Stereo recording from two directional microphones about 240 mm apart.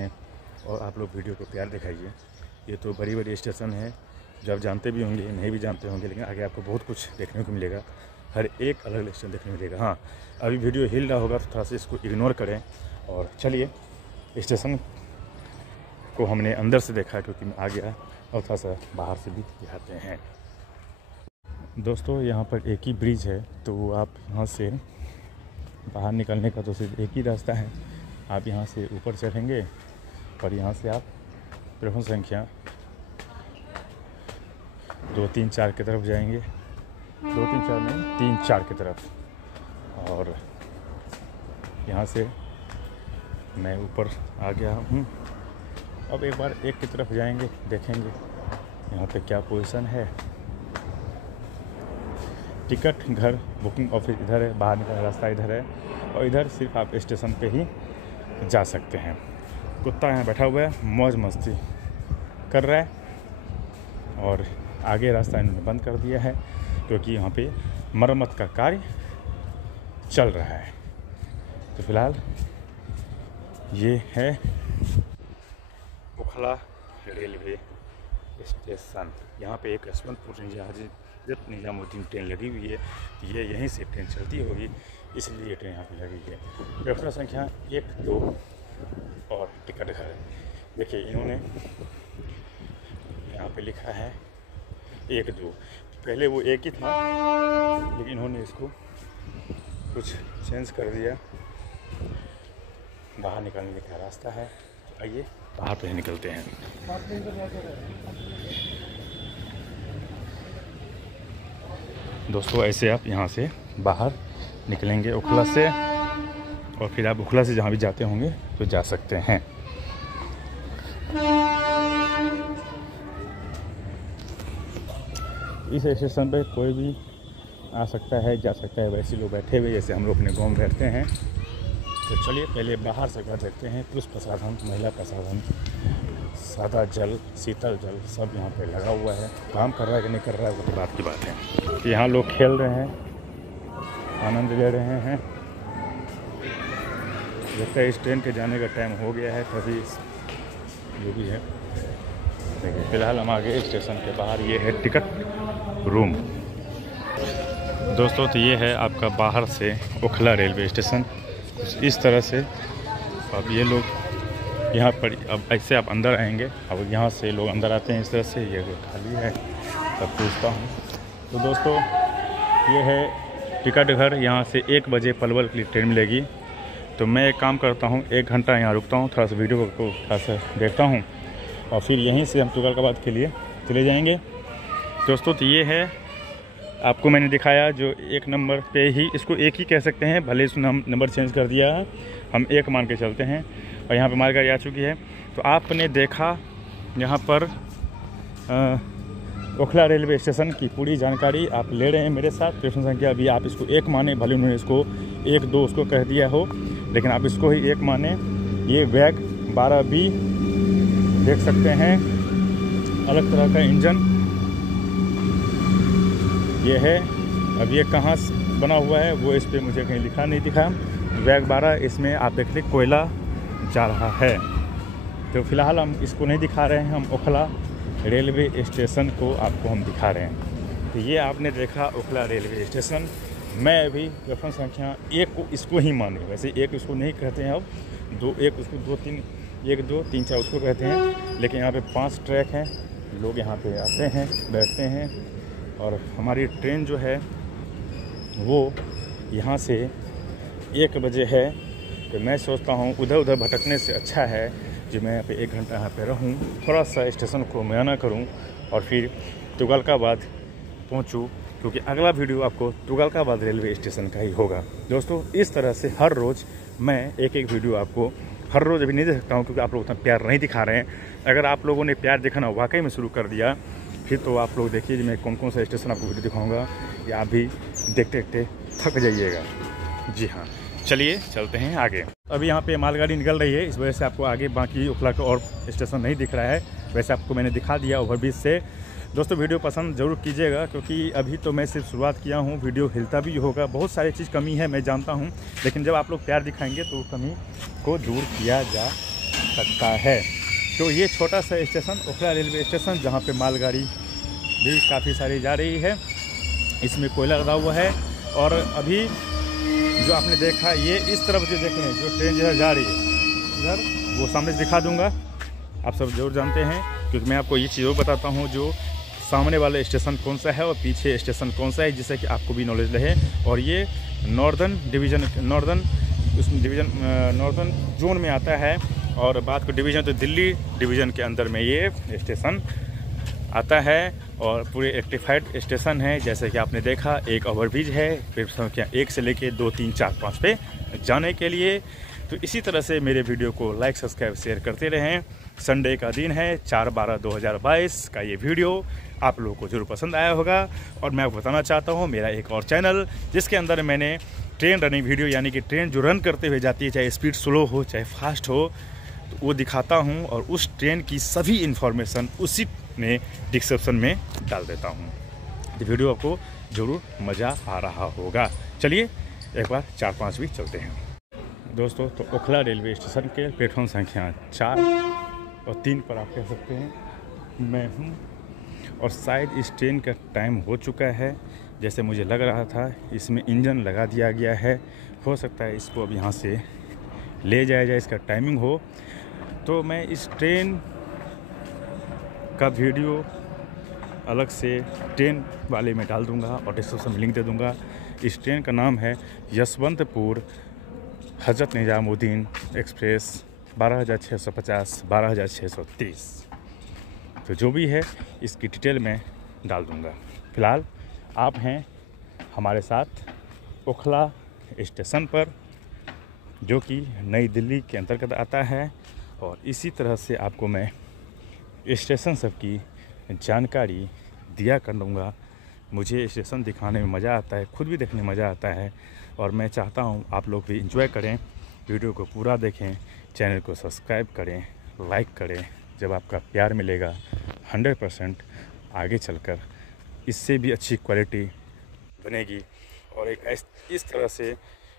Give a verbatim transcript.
और आप लोग वीडियो को प्यार दिखाइए। ये तो बड़ी बड़ी स्टेशन है जो आप जानते भी होंगे, नहीं भी जानते होंगे, लेकिन आगे आपको बहुत कुछ देखने को मिलेगा, हर एक अलग अलग स्टेशन देखने को मिलेगा। हाँ, अभी वीडियो हिल रहा होगा तो थोड़ा सा इसको इग्नोर करें। और चलिए, स्टेशन को हमने अंदर से देखा क्योंकि मैं आ गया, और थोड़ा सा बाहर से भी दिखाते हैं। दोस्तों, यहाँ पर एक ही ब्रिज है, तो आप यहाँ से बाहर निकलने का तो सिर्फ एक ही रास्ता है। आप यहाँ से ऊपर चढ़ेंगे और यहाँ से आप प्लेटफॉर्म संख्या दो तीन चार की तरफ जाएंगे, दो तीन चार में तीन चार की तरफ, और यहाँ से मैं ऊपर आ गया हूँ। अब एक बार एक की तरफ जाएंगे, देखेंगे यहाँ पे क्या पोजीशन है। टिकट घर बुकिंग ऑफिस इधर है, बाहर निकलने का रास्ता इधर है, और इधर सिर्फ आप स्टेशन पे ही जा सकते हैं। कुत्ता यहाँ बैठा हुआ है, मौज मस्ती कर रहा है, और आगे रास्ता इन्होंने बंद कर दिया है क्योंकि यहाँ पे मरम्मत का कार्य चल रहा है। तो फिलहाल ये है ओखला रेलवे स्टेशन। यहाँ पे एक यशवंतपुर हज़रत निजामुद्दीन ट्रेन लगी हुई है, ये यहीं से ट्रेन चलती होगी, इसलिए ये ट्रेन यहाँ पे लगी है। प्लेटफॉर्म संख्या एक दो और टिकट घर। देखिए, इन्होंने यहाँ पे लिखा है एक दो, पहले वो एक ही था, लेकिन इन्होंने इसको कुछ चेंज कर दिया। बाहर निकलने का रास्ता है, आइए बाहर पे निकलते हैं। दोस्तों, ऐसे आप यहाँ से बाहर निकलेंगे ओखला से, और फिर आप ओखला से जहाँ भी जाते होंगे तो जा सकते हैं। इस स्टेशन पे कोई भी आ सकता है, जा सकता है, वैसे लोग बैठे हुए जैसे हम लोग अपने गाँव में बैठते हैं। तो चलिए पहले बाहर से कर देखते हैं। पुरुष प्रसाधन, महिला प्रसाधन, सादा जल, शीतल जल, सब यहाँ पे लगा हुआ है। काम कर रहा है कि नहीं कर रहा है वो तो बात की बात है। यहाँ लोग खेल रहे हैं, आनंद ले रहे हैं। लगता है इस ट्रेन के जाने का टाइम हो गया है, तभी जो भी है। देखिए, फिलहाल हम आगे स्टेशन के बाहर, ये है टिकट रूम। दोस्तों, तो ये है आपका बाहर से ओखला रेलवे स्टेशन इस तरह से। अब ये लोग यहाँ पर, अब ऐसे आप अंदर आएंगे, अब यहाँ से लोग अंदर आते हैं इस तरह से। ये खाली है, तब पूछता हूँ। तो दोस्तों, ये है टिकट घर। यहाँ से एक बजे पलवल के लिए ट्रेन मिलेगी। तो मैं एक काम करता हूँ, एक घंटा यहाँ रुकता हूँ, थोड़ा सा वीडियो को थोड़ा सा देखता हूँ, और फिर यहीं से हम तुगलकाबाद के लिए चले जाएंगे। दोस्तों, तो ये है आपको मैंने दिखाया जो एक नंबर पे ही, इसको एक ही कह सकते हैं, भले इसमें हम नंबर चेंज कर दिया है, हम एक मान के चलते हैं। और यहाँ पे मालगाड़ी आ चुकी है। तो आपने देखा यहाँ पर ओखला रेलवे स्टेशन की पूरी जानकारी आप ले रहे हैं मेरे साथ। प्लेटफॉर्म संख्या अभी आप इसको एक माने, भले उन्होंने इसको एक दो उसको कह दिया हो, लेकिन आप इसको ही एक माने। ये वैग बारह बी देख सकते हैं, अलग तरह का इंजन ये है। अब ये कहाँ बना हुआ है वो इस पर मुझे कहीं लिखा नहीं दिखा। वैग बारह, इसमें आप देखते कोयला जा रहा है। तो फिलहाल हम इसको नहीं दिखा रहे हैं, हम ओखला रेलवे स्टेशन को आपको हम दिखा रहे हैं। तो ये आपने देखा ओखला रेलवे स्टेशन। मैं अभी प्लेटफॉर्म संख्या एक को इसको ही माने, वैसे एक इसको नहीं कहते हैं, अब दो एक उसको दो तीन एक दो तीन चार उसको कहते हैं, लेकिन यहाँ पे पांच ट्रैक हैं। लोग यहाँ पे आते हैं, बैठते हैं, और हमारी ट्रेन जो है वो यहाँ से एक बजे है। तो मैं सोचता हूँ उधर उधर भटकने से अच्छा है जो मैं यहाँ पे एक घंटा यहाँ पे रहूँ, थोड़ा सा स्टेशन को मुआयना करूँ और फिर तुगलकाबाद पहुँचूँ, क्योंकि अगला वीडियो आपको तुगलकाबाद रेलवे स्टेशन का ही होगा। दोस्तों इस तरह से हर रोज़ मैं एक एक वीडियो आपको हर रोज़ अभी नहीं दे सकता हूँ, क्योंकि आप लोग उतना प्यार नहीं दिखा रहे हैं। अगर आप लोगों ने प्यार दिखाना वाकई में शुरू कर दिया फिर तो आप लोग देखिए मैं कौन कौन सा स्टेशन आपको वीडियो दिखाऊँगा, या आप भी देखते देखते थक जाइएगा। जी हाँ, चलिए चलते हैं आगे। अभी यहाँ पे मालगाड़ी निकल रही है, इस वजह से आपको आगे बाकी ओखला का और स्टेशन नहीं दिख रहा है। वैसे आपको मैंने दिखा दिया ओवरब्रिज से। दोस्तों वीडियो पसंद ज़रूर कीजिएगा, क्योंकि अभी तो मैं सिर्फ शुरुआत किया हूँ, वीडियो हिलता भी होगा, बहुत सारी चीज़ कमी है मैं जानता हूँ, लेकिन जब आप लोग प्यार दिखाएंगे तो कमी को दूर किया जा सकता है। तो ये छोटा सा स्टेशन ओखला रेलवे स्टेशन, जहाँ पे मालगाड़ी भी काफ़ी सारी जा रही है, इसमें कोयला लगा हुआ है। और अभी जो आपने देखा ये इस तरफ जो देख रहे हैं जो ट्रेन जो है जा रही है इधर, वो सामने से दिखा दूँगा, आप सब जरूर जानते हैं, क्योंकि मैं आपको ये चीज़ और बताता हूँ जो सामने वाला स्टेशन कौन सा है और पीछे स्टेशन कौन सा है, जिससे कि आपको भी नॉलेज रहे। और ये नॉर्दर्न डिवीज़न नॉर्दर्न उस डिवीज़न नॉर्दर्न जोन में आता है, और बात को डिवीज़न तो दिल्ली डिवीज़न के अंदर में ये स्टेशन आता है, और पूरे एक्टिफाइड स्टेशन है। जैसे कि आपने देखा एक ओवरब्रिज है प्लेटफॉर्म संख्या एक से लेके दो तीन चार पाँच पे जाने के लिए। तो इसी तरह से मेरे वीडियो को लाइक सब्सक्राइब शेयर करते रहें। संडे का दिन है, चार बारह दो हज़ार बाईस का ये वीडियो आप लोगों को ज़रूर पसंद आया होगा। और मैं आपको बताना चाहता हूँ मेरा एक और चैनल जिसके अंदर मैंने ट्रेन रनिंग वीडियो, यानी कि ट्रेन जो रन करते हुए जाती है, चाहे स्पीड स्लो हो चाहे फास्ट हो, तो वो दिखाता हूँ, और उस ट्रेन की सभी इन्फॉर्मेशन उसी में डिस्क्रिप्शन में डाल देता हूँ। तो वीडियो आपको ज़रूर मज़ा आ रहा होगा। चलिए एक बार चार पाँच भी चलते हैं दोस्तों। तो ओखला रेलवे स्टेशन के प्लेटफॉर्म संख्या चार और तीन पर आप कह सकते हैं मैं हूँ, और शायद इस ट्रेन का टाइम हो चुका है जैसे मुझे लग रहा था। इसमें इंजन लगा दिया गया है, हो सकता है इसको अब यहाँ से ले जाया जाए, इसका टाइमिंग हो। तो मैं इस ट्रेन का वीडियो अलग से ट्रेन वाले में डाल दूंगा और डिस्क्रिप्शन में लिंक दे दूंगा। इस ट्रेन का नाम है यशवंतपुर हज़रत निज़ामुद्दीन एक्सप्रेस बारह हज़ार छः सौ पचास बारह हज़ार छः सौ तीस। तो जो भी है इसकी डिटेल में डाल दूंगा। फ़िलहाल आप हैं हमारे साथ ओखला स्टेशन पर, जो कि नई दिल्ली के अंतर्गत आता है, और इसी तरह से आपको मैं स्टेशन सब की जानकारी दिया करूँगा। मुझे स्टेशन दिखाने में मज़ा आता है, खुद भी देखने में मज़ा आता है, और मैं चाहता हूँ आप लोग भी एंजॉय करें, वीडियो को पूरा देखें, चैनल को सब्सक्राइब करें, लाइक करें। जब आपका प्यार मिलेगा हंड्रेड परसेंट आगे चलकर इससे भी अच्छी क्वालिटी बनेगी, और एक इस तरह से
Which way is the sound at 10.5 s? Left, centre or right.
Centre.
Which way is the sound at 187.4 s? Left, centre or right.
Centre.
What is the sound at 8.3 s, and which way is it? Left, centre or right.
Speech, centre.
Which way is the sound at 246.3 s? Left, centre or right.
Centre.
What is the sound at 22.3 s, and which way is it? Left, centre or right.
A man's voice, centre.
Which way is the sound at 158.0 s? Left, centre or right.
Centre.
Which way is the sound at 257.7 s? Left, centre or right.
Centre.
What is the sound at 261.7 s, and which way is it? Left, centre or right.
Speech, centre.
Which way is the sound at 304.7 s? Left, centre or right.
Centre.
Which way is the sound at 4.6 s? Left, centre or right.
Centre.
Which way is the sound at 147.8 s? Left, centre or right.
Centre.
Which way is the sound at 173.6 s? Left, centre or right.
Centre.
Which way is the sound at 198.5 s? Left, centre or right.
Centre.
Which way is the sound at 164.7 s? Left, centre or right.
Centre.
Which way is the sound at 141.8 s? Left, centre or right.
Centre.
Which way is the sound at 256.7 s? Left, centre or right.
Centre.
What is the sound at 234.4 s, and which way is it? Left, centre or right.
Speech, centre.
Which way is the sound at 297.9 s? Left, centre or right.
Centre.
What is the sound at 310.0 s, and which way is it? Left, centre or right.
Speech, centre.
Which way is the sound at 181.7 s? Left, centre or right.
Left.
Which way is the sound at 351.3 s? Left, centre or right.
Centre.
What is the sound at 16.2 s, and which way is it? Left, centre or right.
A man's voice, centre.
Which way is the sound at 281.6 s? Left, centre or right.
Centre.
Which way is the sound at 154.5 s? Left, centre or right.
Centre.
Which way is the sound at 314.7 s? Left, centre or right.
Centre.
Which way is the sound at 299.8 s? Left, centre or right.
Centre.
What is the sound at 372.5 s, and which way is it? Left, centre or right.
A man's voice, left.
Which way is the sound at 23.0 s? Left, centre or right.
Left.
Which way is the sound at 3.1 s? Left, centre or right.
Centre.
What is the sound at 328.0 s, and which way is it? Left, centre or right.
Speech, centre.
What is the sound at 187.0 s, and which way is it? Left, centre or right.
Speech, centre.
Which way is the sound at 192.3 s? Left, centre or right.
Centre.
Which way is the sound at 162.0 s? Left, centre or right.
Centre.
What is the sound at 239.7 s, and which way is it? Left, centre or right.
Speech, centre.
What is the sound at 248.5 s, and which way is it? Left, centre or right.
Speech, centre.